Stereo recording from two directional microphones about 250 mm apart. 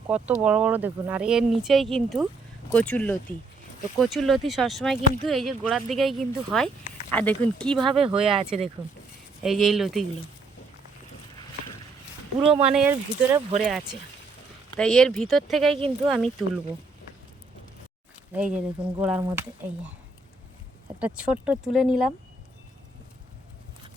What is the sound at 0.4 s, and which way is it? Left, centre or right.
Speech, centre.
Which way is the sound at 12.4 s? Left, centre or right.
Right.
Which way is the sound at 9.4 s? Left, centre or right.
Centre.